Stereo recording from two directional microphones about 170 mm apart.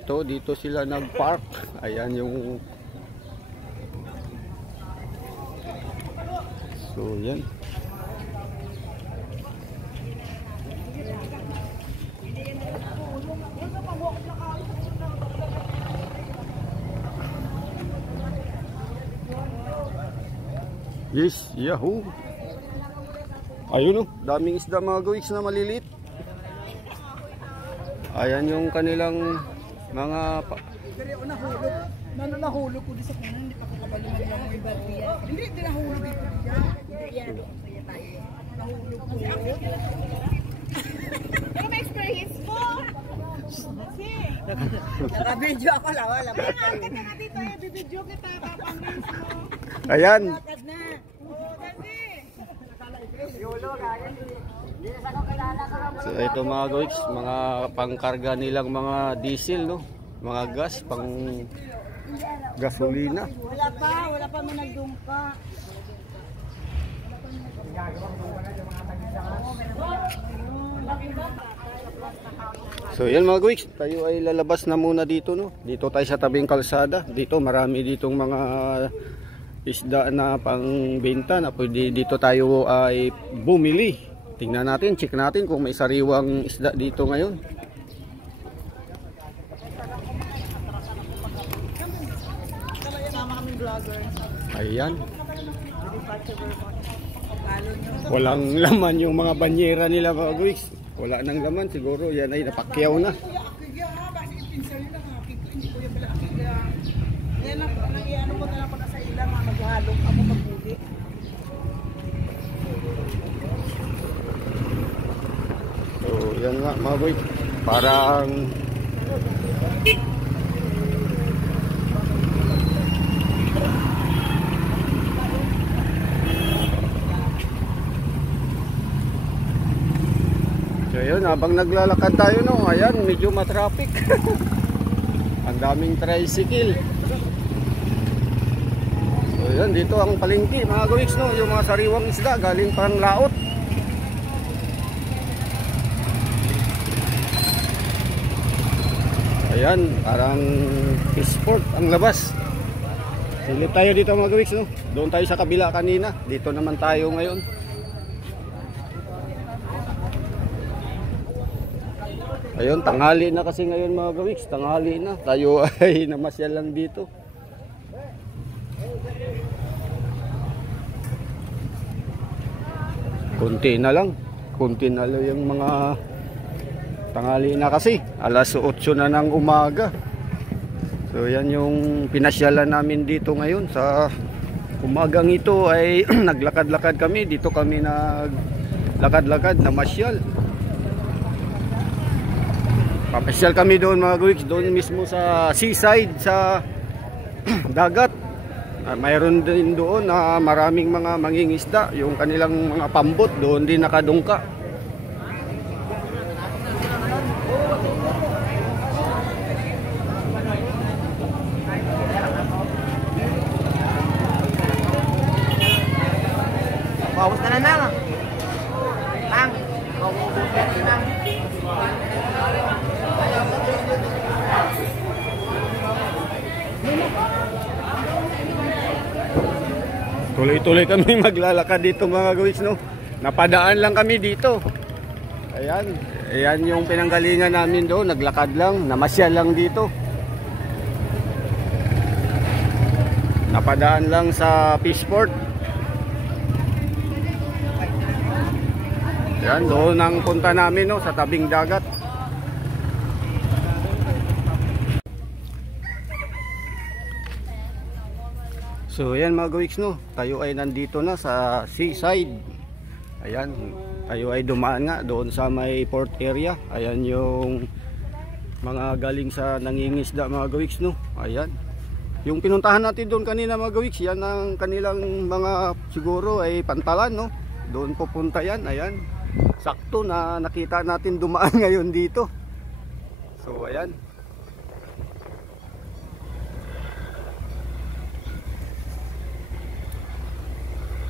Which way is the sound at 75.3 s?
15° right (ahead or behind).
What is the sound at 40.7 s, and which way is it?
Vehicle, 60° left (ahead or behind).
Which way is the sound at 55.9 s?
5° left (ahead or behind).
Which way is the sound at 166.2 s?
15° right (ahead or behind).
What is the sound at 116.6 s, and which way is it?
Speech, 20° left (ahead or behind).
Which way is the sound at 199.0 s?
5° right (ahead or behind).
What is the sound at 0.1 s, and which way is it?
Speech, 30° left (ahead or behind).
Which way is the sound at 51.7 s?
65° left (ahead or behind).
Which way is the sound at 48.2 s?
50° left (ahead or behind).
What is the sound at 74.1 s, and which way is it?
Speech, 20° right (ahead or behind).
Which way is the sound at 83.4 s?
50° left (ahead or behind).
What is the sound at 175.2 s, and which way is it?
Mantra, 50° right (ahead or behind).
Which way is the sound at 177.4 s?
10° right (ahead or behind).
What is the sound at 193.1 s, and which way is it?
Speech, 10° left (ahead or behind).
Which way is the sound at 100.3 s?
55° left (ahead or behind).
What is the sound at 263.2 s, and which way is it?
Speech, 10° left (ahead or behind).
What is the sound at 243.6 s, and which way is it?
Speech, centre (ahead or behind).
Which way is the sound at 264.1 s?
25° left (ahead or behind).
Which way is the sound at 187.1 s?
10° left (ahead or behind).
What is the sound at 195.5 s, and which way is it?
Speech, 15° left (ahead or behind).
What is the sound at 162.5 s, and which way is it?
Speech, 20° left (ahead or behind).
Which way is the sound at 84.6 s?
10° left (ahead or behind).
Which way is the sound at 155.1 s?
40° left (ahead or behind).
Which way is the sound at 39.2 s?
55° left (ahead or behind).